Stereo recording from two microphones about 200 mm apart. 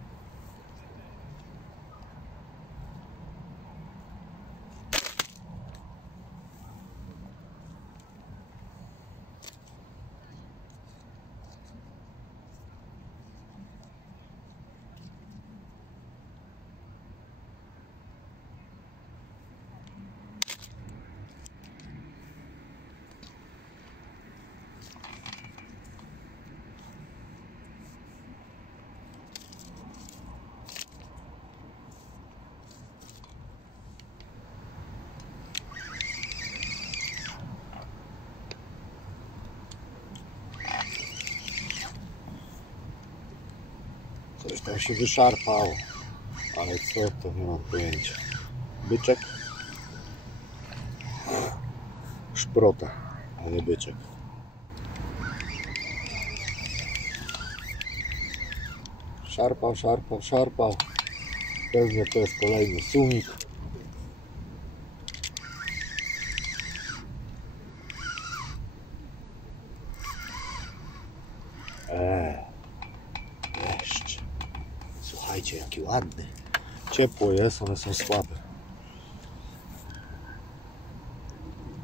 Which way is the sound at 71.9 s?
30° left (ahead or behind).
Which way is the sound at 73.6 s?
40° left (ahead or behind).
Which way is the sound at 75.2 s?
40° left (ahead or behind).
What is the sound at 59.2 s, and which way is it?
Speech, 30° left (ahead or behind).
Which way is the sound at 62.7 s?
35° left (ahead or behind).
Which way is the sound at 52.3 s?
35° left (ahead or behind).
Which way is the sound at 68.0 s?
15° left (ahead or behind).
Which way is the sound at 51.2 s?
35° left (ahead or behind).